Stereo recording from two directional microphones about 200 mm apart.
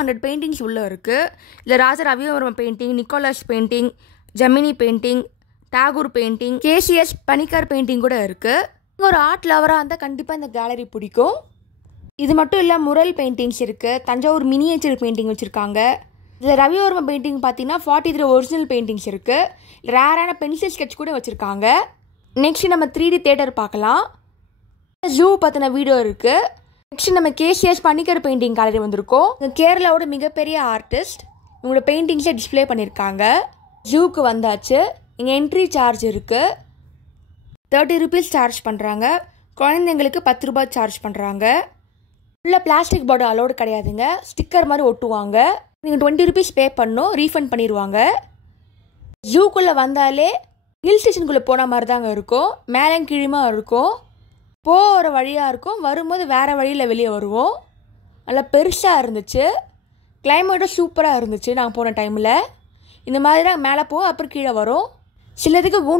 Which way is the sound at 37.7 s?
40° left (ahead or behind).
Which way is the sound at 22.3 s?
30° left (ahead or behind).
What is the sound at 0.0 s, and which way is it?
Speech, 40° left (ahead or behind).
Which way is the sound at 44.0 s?
30° left (ahead or behind).